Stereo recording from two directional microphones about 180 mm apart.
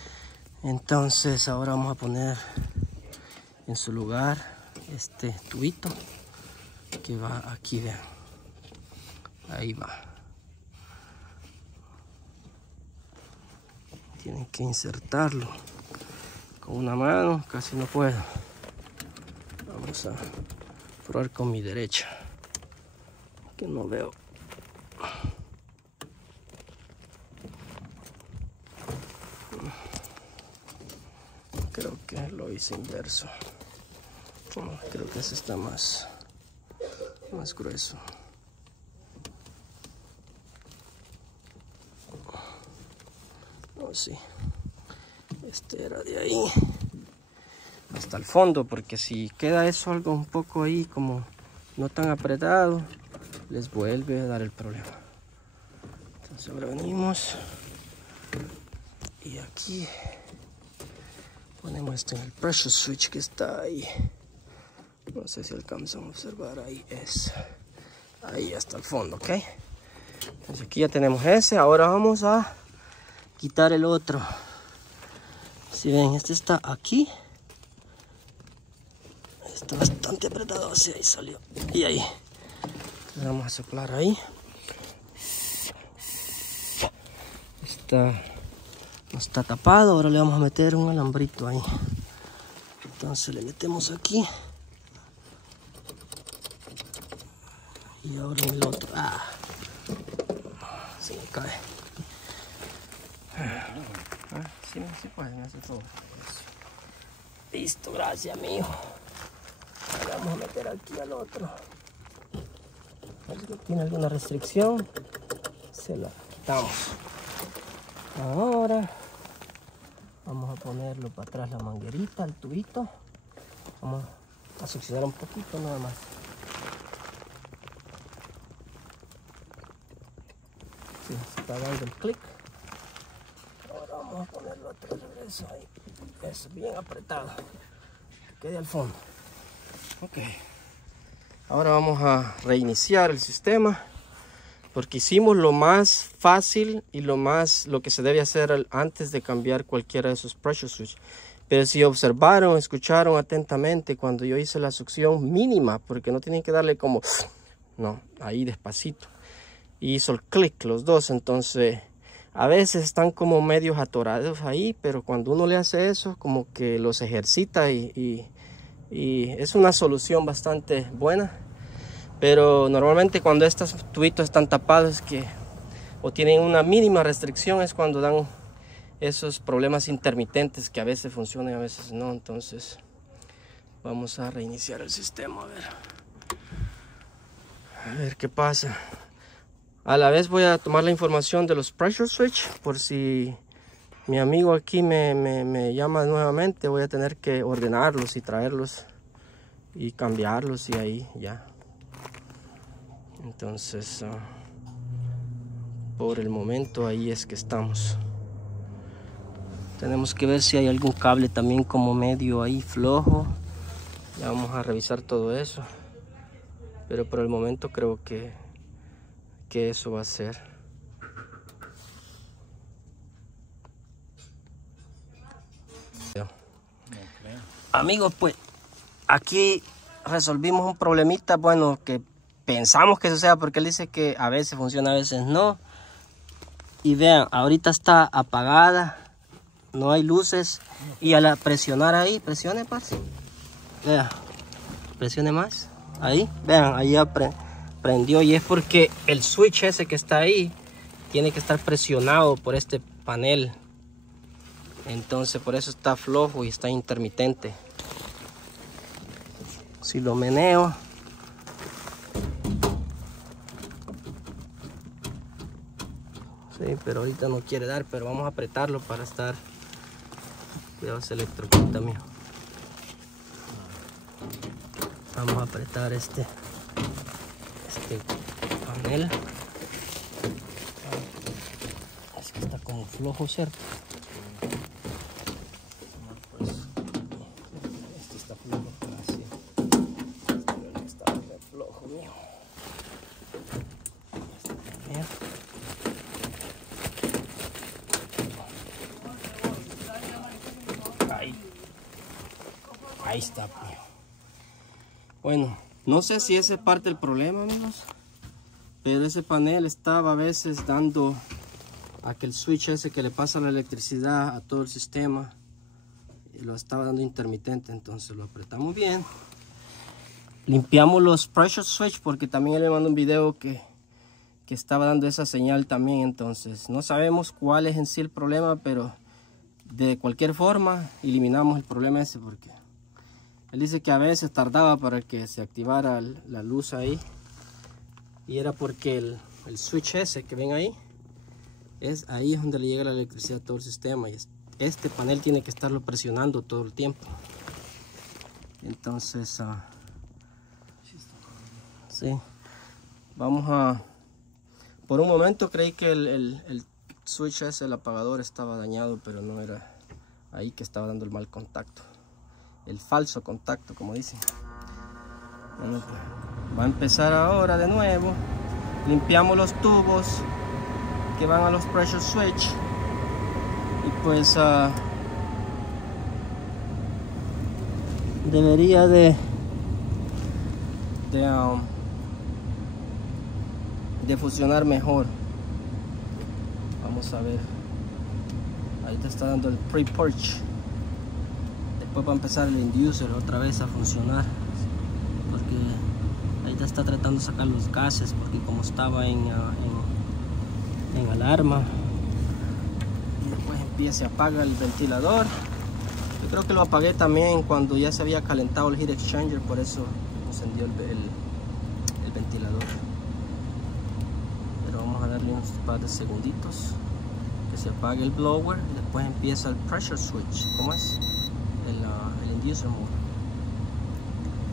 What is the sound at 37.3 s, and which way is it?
Speech, 20° left (ahead or behind).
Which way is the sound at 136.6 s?
20° left (ahead or behind).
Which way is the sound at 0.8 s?
25° left (ahead or behind).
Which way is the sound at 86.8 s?
50° left (ahead or behind).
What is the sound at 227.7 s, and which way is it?
Speech, 30° left (ahead or behind).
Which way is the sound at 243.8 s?
35° left (ahead or behind).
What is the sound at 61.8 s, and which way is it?
Speech, 20° left (ahead or behind).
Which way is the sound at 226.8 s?
5° left (ahead or behind).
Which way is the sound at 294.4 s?
5° left (ahead or behind).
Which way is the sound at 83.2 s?
20° left (ahead or behind).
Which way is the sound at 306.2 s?
40° left (ahead or behind).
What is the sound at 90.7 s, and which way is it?
Speech, 30° left (ahead or behind).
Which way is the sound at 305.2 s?
45° left (ahead or behind).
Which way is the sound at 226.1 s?
5° left (ahead or behind).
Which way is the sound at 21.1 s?
5° right (ahead or behind).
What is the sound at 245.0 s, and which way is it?
Speech, centre (ahead or behind).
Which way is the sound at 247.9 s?
5° right (ahead or behind).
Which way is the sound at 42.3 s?
20° left (ahead or behind).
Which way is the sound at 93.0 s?
35° left (ahead or behind).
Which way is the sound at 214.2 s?
5° left (ahead or behind).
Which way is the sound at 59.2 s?
15° left (ahead or behind).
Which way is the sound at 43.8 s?
30° left (ahead or behind).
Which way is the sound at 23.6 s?
10° left (ahead or behind).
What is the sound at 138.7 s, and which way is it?
Speech, 15° left (ahead or behind).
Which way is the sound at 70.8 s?
10° left (ahead or behind).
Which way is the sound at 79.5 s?
35° left (ahead or behind).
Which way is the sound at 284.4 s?
5° left (ahead or behind).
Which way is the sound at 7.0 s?
30° left (ahead or behind).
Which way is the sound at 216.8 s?
10° left (ahead or behind).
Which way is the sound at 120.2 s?
10° left (ahead or behind).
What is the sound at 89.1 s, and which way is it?
Speech, 30° left (ahead or behind).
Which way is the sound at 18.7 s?
5° left (ahead or behind).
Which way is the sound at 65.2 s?
15° left (ahead or behind).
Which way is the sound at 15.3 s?
5° left (ahead or behind).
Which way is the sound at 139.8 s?
45° left (ahead or behind).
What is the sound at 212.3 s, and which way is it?
Speech, 15° left (ahead or behind).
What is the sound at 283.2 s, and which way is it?
Speech, 45° left (ahead or behind).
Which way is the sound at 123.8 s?
10° left (ahead or behind).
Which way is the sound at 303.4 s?
50° left (ahead or behind).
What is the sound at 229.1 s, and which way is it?
A man's voice, 15° left (ahead or behind).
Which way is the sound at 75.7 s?
30° left (ahead or behind).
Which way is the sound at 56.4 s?
Centre (ahead or behind).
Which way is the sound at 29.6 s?
Centre (ahead or behind).